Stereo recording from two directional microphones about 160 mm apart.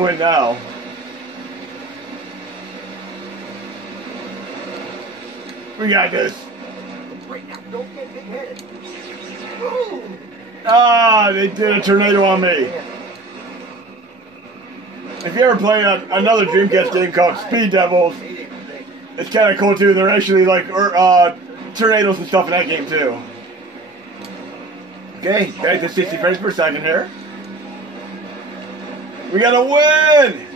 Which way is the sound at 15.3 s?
25° right (ahead or behind).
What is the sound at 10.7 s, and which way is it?
A man's voice, 25° right (ahead or behind).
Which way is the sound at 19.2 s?
25° right (ahead or behind).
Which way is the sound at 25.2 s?
25° right (ahead or behind).